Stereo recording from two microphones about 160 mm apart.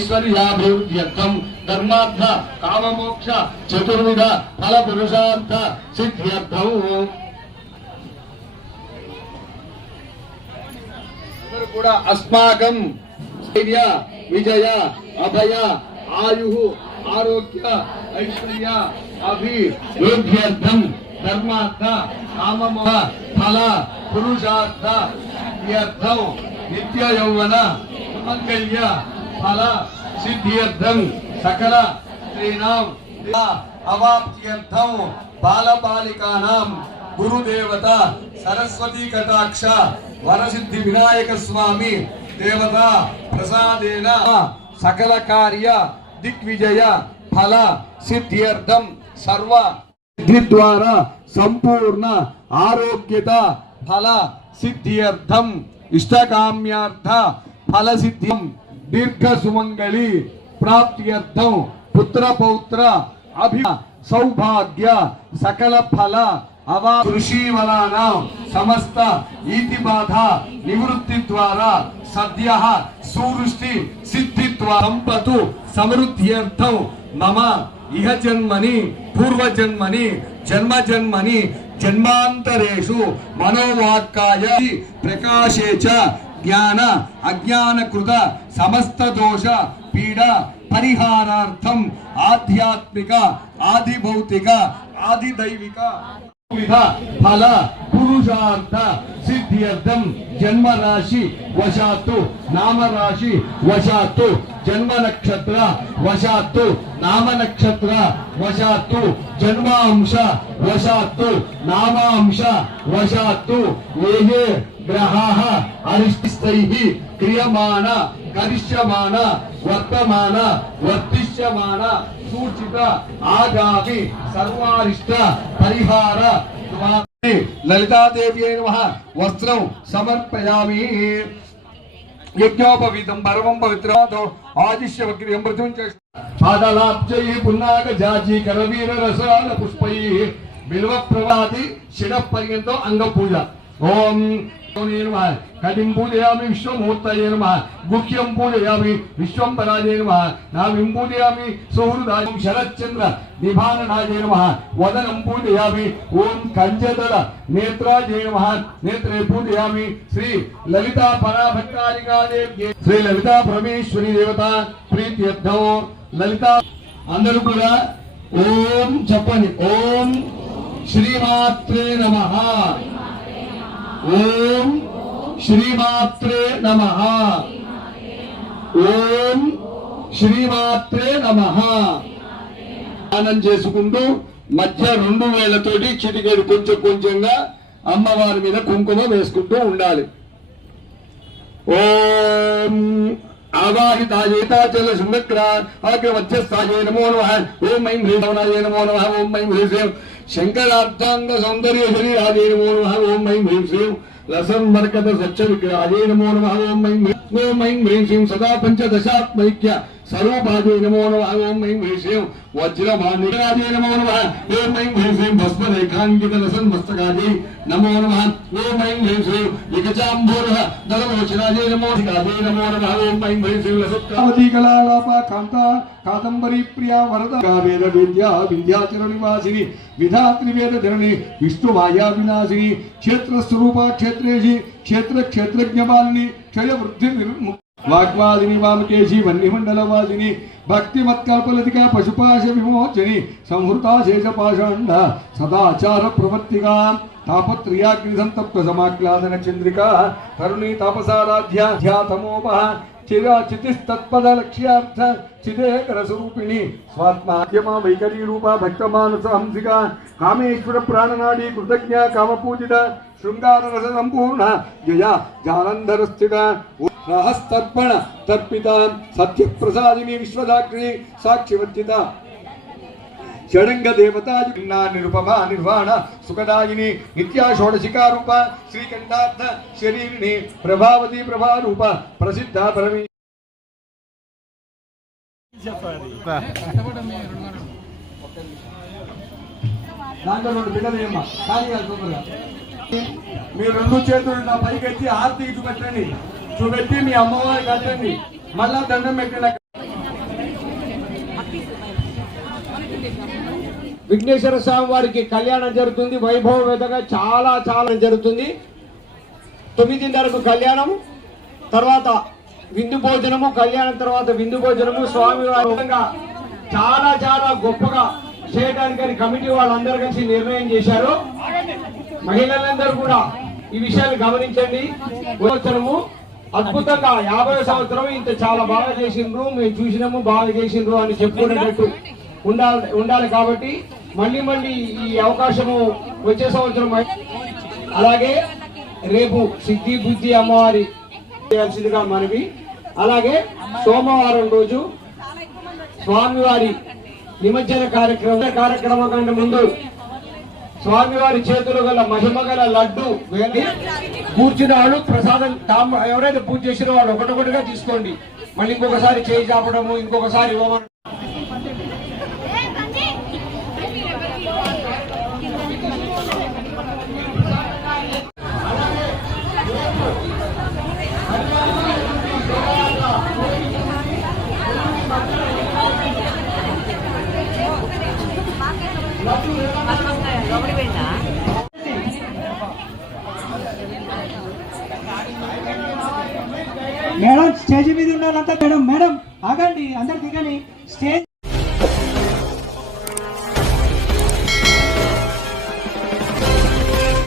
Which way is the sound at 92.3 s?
90° left.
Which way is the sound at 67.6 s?
15° left (ahead or behind).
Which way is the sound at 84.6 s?
90° left.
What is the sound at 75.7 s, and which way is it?
A man's voice, 10° right (ahead or behind).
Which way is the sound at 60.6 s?
30° right (ahead or behind).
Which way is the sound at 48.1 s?
65° left (ahead or behind).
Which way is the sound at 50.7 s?
80° left.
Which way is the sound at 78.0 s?
10° right (ahead or behind).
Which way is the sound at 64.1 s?
15° right (ahead or behind).